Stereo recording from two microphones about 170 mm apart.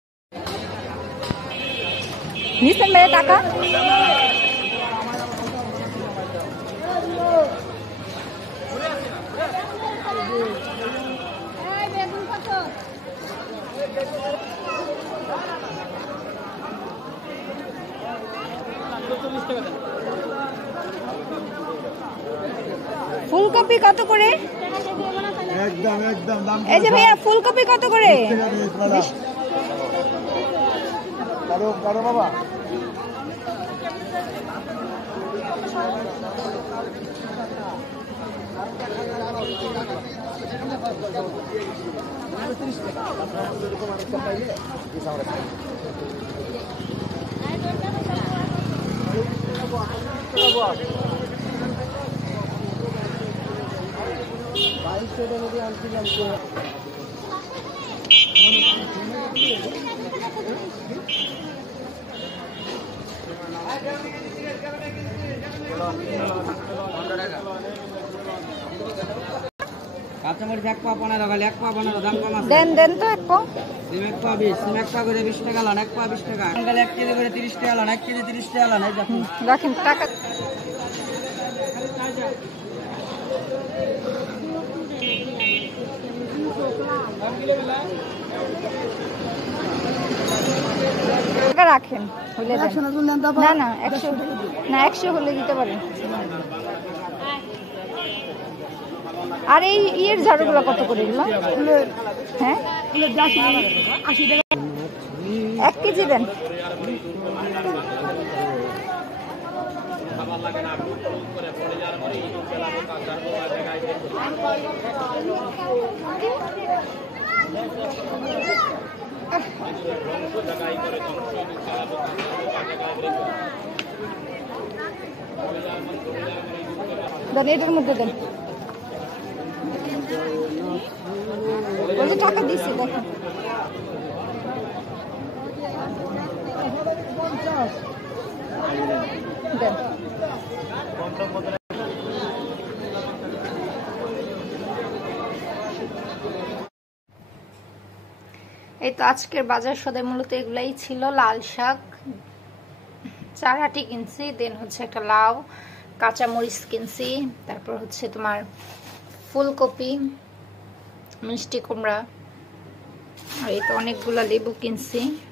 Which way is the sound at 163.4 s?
Centre (ahead or behind).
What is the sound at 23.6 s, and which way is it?
Speech, 40° right (ahead or behind).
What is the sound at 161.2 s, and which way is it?
A woman's voice, centre (ahead or behind).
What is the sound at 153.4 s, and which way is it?
A woman's voice, 10° left (ahead or behind).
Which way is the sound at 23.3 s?
35° right (ahead or behind).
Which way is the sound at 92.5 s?
30° right (ahead or behind).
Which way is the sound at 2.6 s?
20° right (ahead or behind).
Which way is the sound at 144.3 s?
Centre (ahead or behind).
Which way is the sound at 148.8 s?
10° left (ahead or behind).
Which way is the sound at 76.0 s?
40° right (ahead or behind).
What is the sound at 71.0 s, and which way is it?
A man's voice, 45° right (ahead or behind).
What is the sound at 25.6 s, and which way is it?
Speech, 40° right (ahead or behind).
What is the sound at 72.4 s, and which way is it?
Speech, 25° right (ahead or behind).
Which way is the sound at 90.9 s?
Centre (ahead or behind).